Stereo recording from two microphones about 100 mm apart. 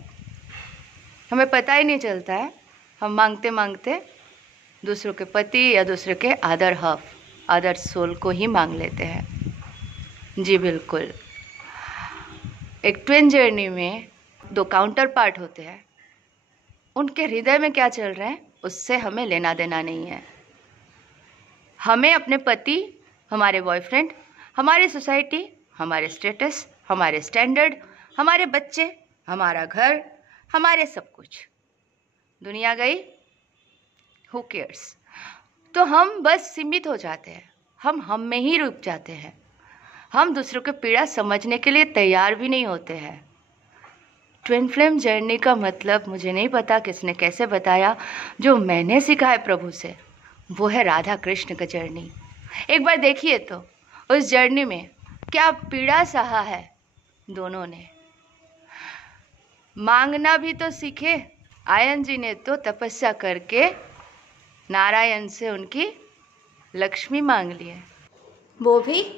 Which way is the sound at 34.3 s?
10° right (ahead or behind).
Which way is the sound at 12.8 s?
5° right (ahead or behind).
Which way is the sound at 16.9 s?
10° right (ahead or behind).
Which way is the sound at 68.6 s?
50° left (ahead or behind).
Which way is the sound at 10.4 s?
5° right (ahead or behind).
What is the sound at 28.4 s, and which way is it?
A woman's voice, 30° right (ahead or behind).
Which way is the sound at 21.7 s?
15° right (ahead or behind).